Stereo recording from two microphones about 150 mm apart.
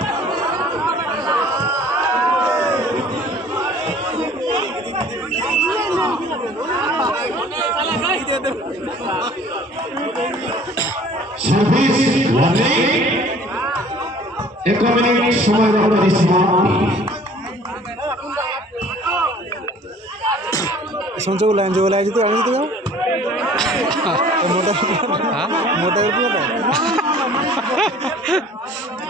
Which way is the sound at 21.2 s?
45° right (ahead or behind).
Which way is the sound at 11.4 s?
50° right (ahead or behind).